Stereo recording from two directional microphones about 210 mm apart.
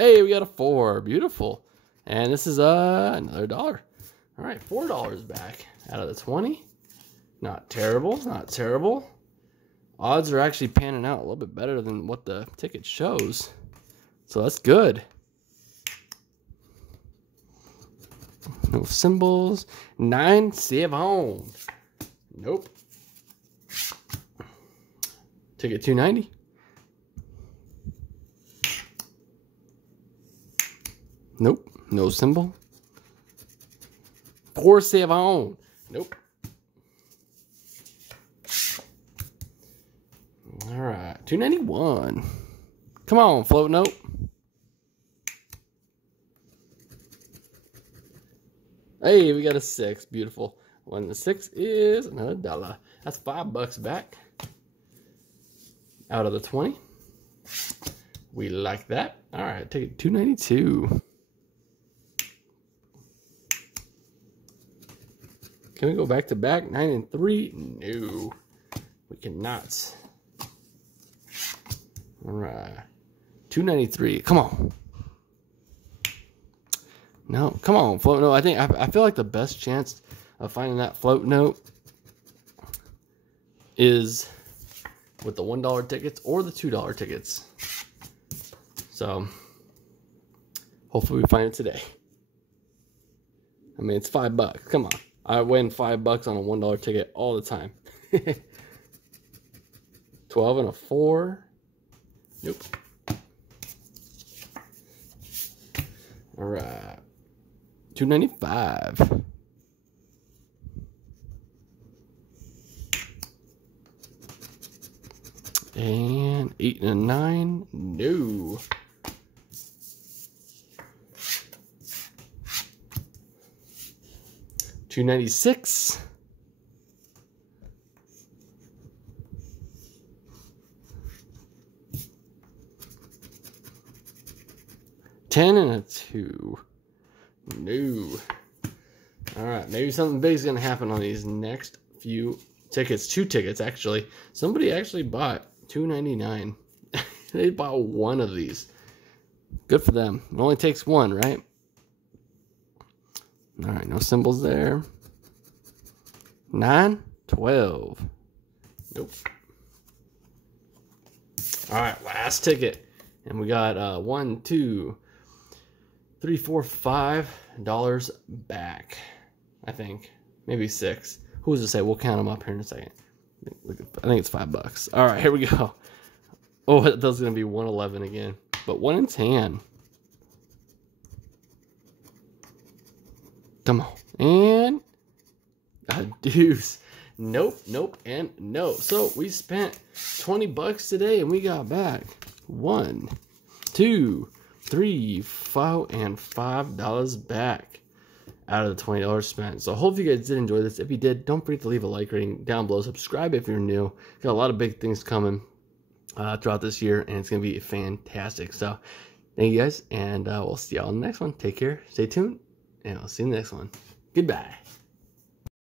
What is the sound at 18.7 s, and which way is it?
Speech, 30° right (ahead or behind).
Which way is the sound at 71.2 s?
5° right (ahead or behind).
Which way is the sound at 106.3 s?
Centre (ahead or behind).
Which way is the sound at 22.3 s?
Centre (ahead or behind).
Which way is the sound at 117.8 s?
5° right (ahead or behind).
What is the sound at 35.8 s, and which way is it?
Speech, 5° right (ahead or behind).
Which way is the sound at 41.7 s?
25° right (ahead or behind).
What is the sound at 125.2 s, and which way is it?
Speech, 20° right (ahead or behind).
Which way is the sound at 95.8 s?
25° right (ahead or behind).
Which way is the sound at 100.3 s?
25° right (ahead or behind).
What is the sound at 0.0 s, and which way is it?
Speech, 25° right (ahead or behind).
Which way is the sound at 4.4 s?
10° right (ahead or behind).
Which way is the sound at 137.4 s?
5° right (ahead or behind).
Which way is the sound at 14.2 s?
30° right (ahead or behind).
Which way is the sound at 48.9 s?
20° right (ahead or behind).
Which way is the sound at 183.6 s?
25° right (ahead or behind).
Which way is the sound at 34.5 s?
25° right (ahead or behind).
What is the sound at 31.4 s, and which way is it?
Speech, 35° right (ahead or behind).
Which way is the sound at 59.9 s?
30° right (ahead or behind).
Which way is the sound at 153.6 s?
25° right (ahead or behind).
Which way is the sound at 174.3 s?
25° right (ahead or behind).